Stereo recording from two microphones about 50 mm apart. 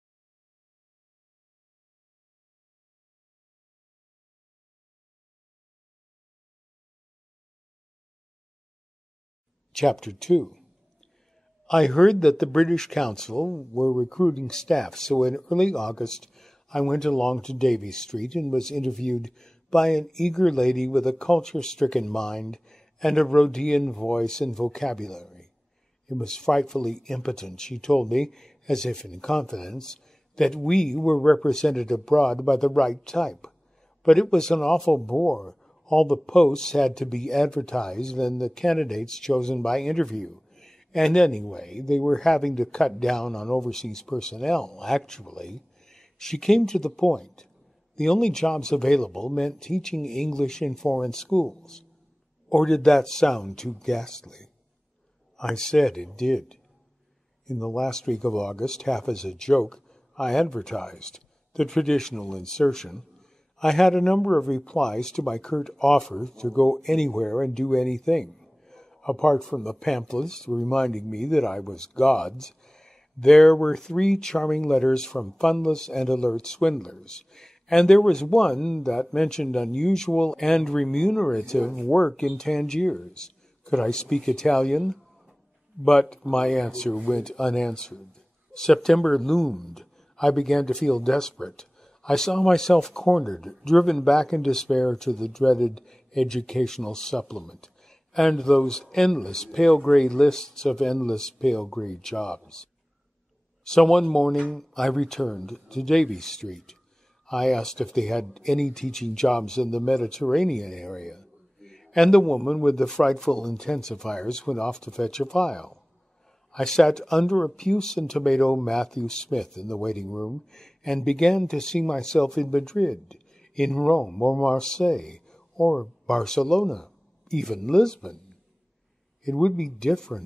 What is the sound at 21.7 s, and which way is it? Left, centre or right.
A man's voice, centre.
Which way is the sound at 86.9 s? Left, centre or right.
Centre.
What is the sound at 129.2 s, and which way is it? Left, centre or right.
Speech, centre.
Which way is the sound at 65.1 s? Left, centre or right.
Centre.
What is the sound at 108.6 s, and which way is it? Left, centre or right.
Speech, centre.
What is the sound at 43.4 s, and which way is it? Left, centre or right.
Speech, centre.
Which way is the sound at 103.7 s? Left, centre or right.
Centre.